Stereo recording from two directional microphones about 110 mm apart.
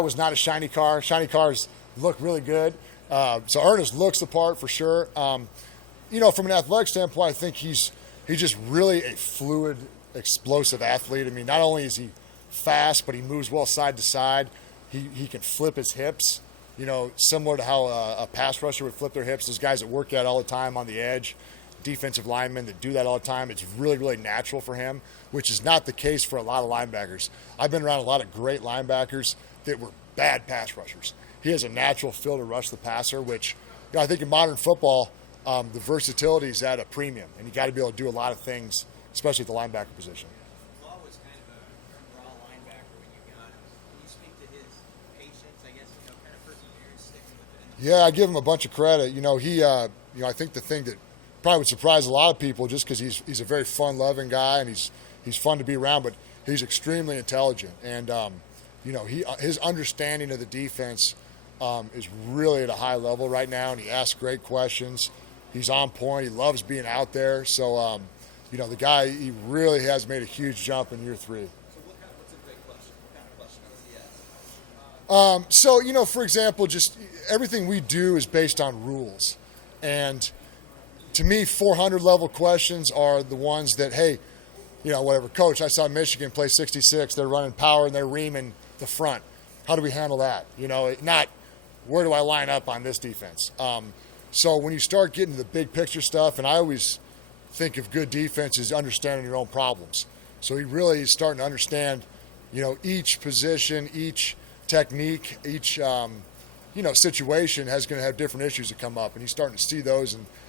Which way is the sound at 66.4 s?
15° left (ahead or behind).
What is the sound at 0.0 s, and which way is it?
A man's voice, 15° left (ahead or behind).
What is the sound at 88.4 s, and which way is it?
A man's voice, 15° left (ahead or behind).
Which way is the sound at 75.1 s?
15° left (ahead or behind).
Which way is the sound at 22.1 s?
15° left (ahead or behind).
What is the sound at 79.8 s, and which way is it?
A man's voice, 15° left (ahead or behind).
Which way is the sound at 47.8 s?
15° left (ahead or behind).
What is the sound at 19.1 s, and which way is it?
A man's voice, 20° left (ahead or behind).